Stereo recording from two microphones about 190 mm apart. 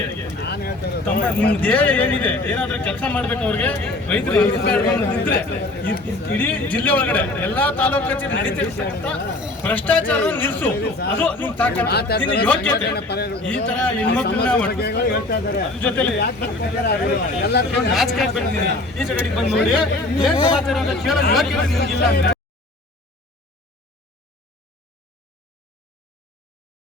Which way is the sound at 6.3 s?
10° left (ahead or behind).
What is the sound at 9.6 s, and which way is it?
Speech, 10° left (ahead or behind).